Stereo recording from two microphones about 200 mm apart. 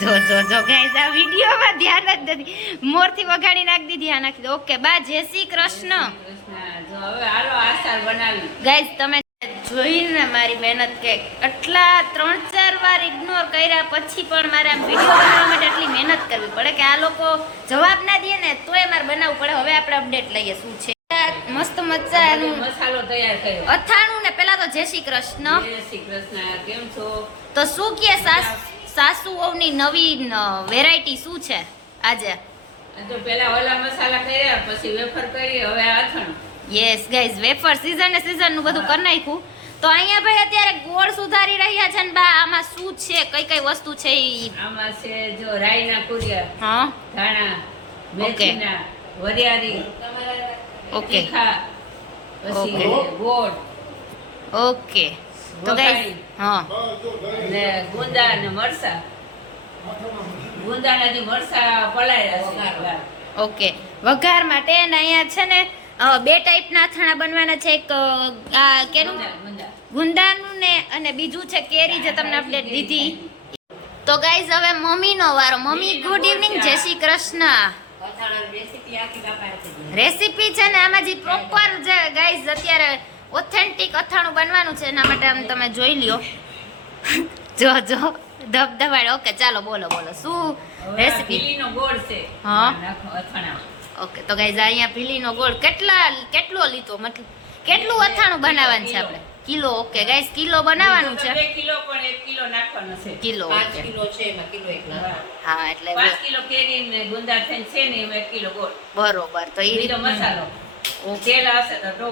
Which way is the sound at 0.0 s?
Centre (ahead or behind).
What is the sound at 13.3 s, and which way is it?
Speech, centre (ahead or behind).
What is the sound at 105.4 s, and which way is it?
Speech, 5° right (ahead or behind).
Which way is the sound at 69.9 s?
5° right (ahead or behind).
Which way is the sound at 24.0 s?
Centre (ahead or behind).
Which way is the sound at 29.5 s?
Centre (ahead or behind).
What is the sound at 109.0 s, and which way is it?
A woman's voice, 5° right (ahead or behind).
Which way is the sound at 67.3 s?
10° right (ahead or behind).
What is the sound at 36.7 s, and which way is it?
A woman's voice, 5° right (ahead or behind).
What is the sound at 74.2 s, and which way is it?
A woman's voice, centre (ahead or behind).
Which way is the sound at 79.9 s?
Centre (ahead or behind).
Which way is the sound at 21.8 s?
Centre (ahead or behind).